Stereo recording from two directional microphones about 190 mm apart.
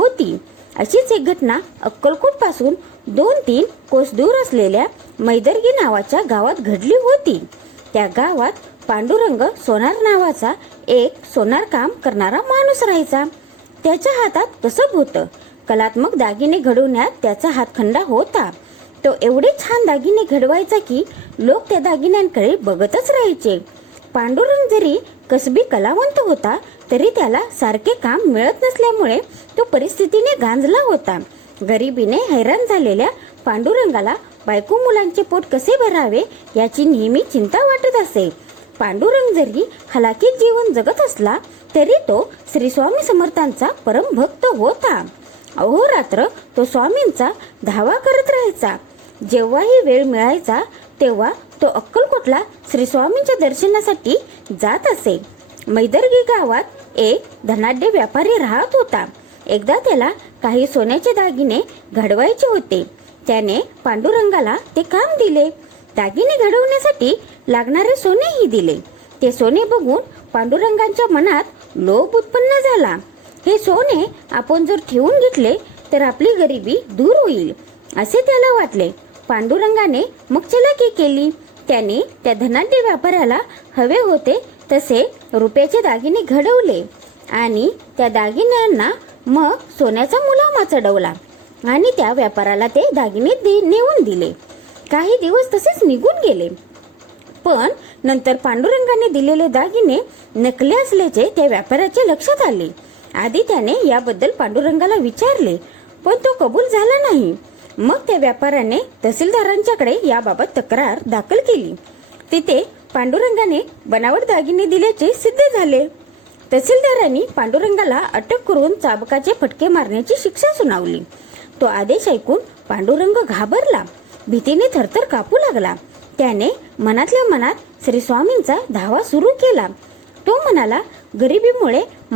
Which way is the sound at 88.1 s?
40° right (ahead or behind).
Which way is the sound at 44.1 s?
40° right (ahead or behind).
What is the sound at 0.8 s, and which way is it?
Speech, 40° right (ahead or behind).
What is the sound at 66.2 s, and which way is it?
A woman's voice, 45° right (ahead or behind).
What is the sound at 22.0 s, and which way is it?
A woman's voice, 40° right (ahead or behind).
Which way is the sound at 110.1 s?
40° right (ahead or behind).